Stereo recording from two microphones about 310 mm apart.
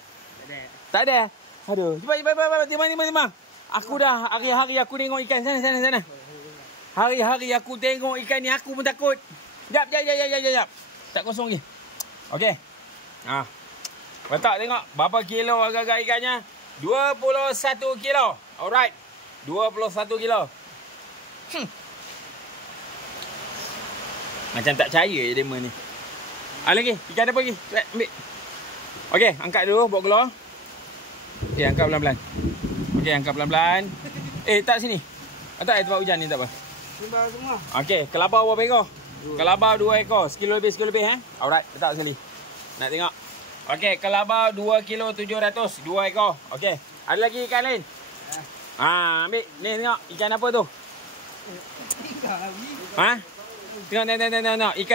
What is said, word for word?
Tak ada. Tak ada? Aduh, cepat cepat cepat timah timah timah. Aku dah hari-hari aku tengok ikan sana sana sana. Hari-hari aku tengok ikan ni aku pun takut. Jap jap jap jap jap. Tak kosong lagi. Okey. Ha. Letak tengok berapa kilo agak-agak ikannya? dua puluh satu kilo. Alright. dua puluh satu kilo. Hmm. Macam tak percaya je demo ni. Ah lagi, ikan apa lagi? Cepat ambil. Okey, angkat dulu bawa keluar. Okey, angkat pelan-pelan. Okey, angkat pelan-pelan. Eh, tak sini. Tak ada tempat hujan ni tak apa. Timbang semua. Okey, kelabau berapa ekor? Kelabau dua ekor, sekilo lebih sekilo lebih eh. Alright, letak sekali. Nak tengok. Okey, kelabau dua kilo tujuh ratus, dua ekor. Okey. Ada lagi ikan lain? Ha, ah, ambil. Ni tengok ikan apa tu? Ha? Tengok tengok tengok tengok ikan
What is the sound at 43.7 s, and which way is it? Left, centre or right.
Speech, centre.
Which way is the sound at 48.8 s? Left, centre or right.
Centre.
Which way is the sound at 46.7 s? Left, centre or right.
Centre.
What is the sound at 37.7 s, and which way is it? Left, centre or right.
Speech, centre.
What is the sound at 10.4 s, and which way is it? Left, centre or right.
Speech, centre.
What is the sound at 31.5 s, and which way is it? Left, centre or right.
Speech, centre.